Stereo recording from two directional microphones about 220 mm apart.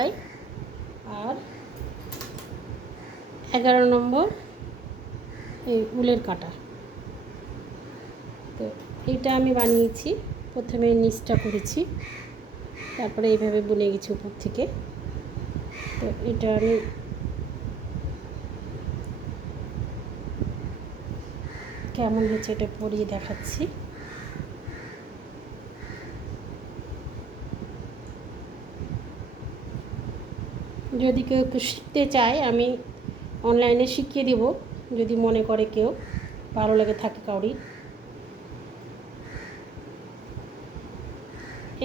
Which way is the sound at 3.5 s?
20° right (ahead or behind).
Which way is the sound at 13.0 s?
20° right (ahead or behind).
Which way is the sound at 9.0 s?
25° right (ahead or behind).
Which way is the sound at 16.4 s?
25° right (ahead or behind).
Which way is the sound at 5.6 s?
20° right (ahead or behind).